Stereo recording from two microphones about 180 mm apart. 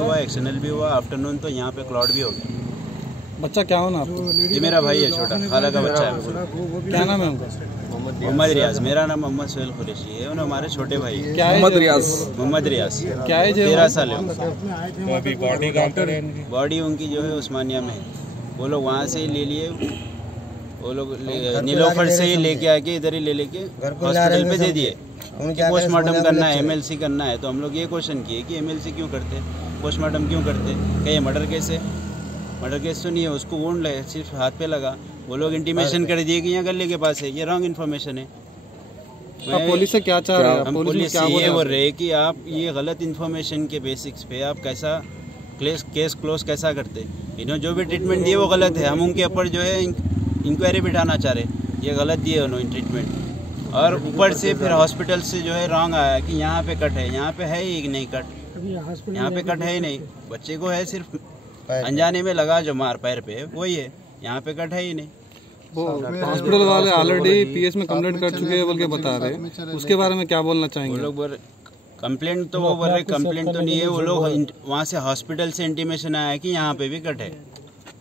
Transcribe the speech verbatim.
हुआ, एक्सटर्नल भी हुआ, आफ्टरनून तो यहाँ पे क्लाउड भी हो गया। बच्चा क्या होना आपको? ये मेरा भाई है, छोटा खाला का बच्चा है। क्या नाम है उनका? मोहम्मद रियाज। मेरा नाम मोहम्मद सोहेल कुरैशी है, उन्हें हमारे छोटे भाई क्या मोहम्मद रियाज मोहम्मद रियाज क्या है? तेरह साल है। अभी बॉडी डॉक्टर है, बॉडी उनकी जो है उस्मानिया में है। वो लोग वहाँ से ही ले लिए, वो लोग नीलोफर से ही लेके आके इधर ही ले लेके हॉस्पिटल पे दे दिए। पोस्टमार्टम करना है, एमएलसी करना है। तो हम लोग ये क्वेश्चन किए कि एमएलसी क्यों करते, पोस्टमार्टम क्यों करते? क्या ये मर्डर केस है? मर्डर केस तो नहीं है, उसको वोंड है, सिर्फ हाथ पे लगा। वो लोग इंटीमेशन कर दिए कि यहाँ गले के पास है, ये रॉन्ग इन्फॉर्मेशन है। आप पुलिस से क्या चाह रहे हैं? हम पुलिस से ये बोल रहे हैं कि आप ये गलत इन्फॉर्मेशन के बेसिक्स पे आप कैसा केस क्लोज कैसा करते? इन्होंने जो भी ट्रीटमेंट दिए वो गलत है। हम उनके ऊपर जो है इंक्वायरी बिठाना चाह रहे, ये गलत दिए उन्होंने ट्रीटमेंट। और ऊपर से फिर हॉस्पिटल से जो है रॉन्ग आया कि यहाँ पे कट है, यहाँ पे है ही नहीं कट, यहाँ पे कट है ही नहीं। बच्चे को है सिर्फ अनजाने में लगा जो मार पैर पे, वही है, यहाँ पे कट है ही नहीं। वो हॉस्पिटल वाले ऑलरेडी पीएस में कंप्लेंट कर चुके हैं बोल के बता रहे, उसके बारे में क्या बोलना चाहेंगे? वो लोग बोल कंप्लेंट तो वो बोल रहे कंप्लेंट तो नहीं है, वो लोग वहाँ से हॉस्पिटल से इंटीमेशन आया कि यहाँ पे भी कट है।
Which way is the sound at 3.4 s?
35° left (ahead or behind).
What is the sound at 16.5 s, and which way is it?
Speech, 5° right (ahead or behind).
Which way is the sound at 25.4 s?
20° left (ahead or behind).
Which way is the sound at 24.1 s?
20° left (ahead or behind).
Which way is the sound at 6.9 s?
35° left (ahead or behind).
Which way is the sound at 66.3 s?
30° left (ahead or behind).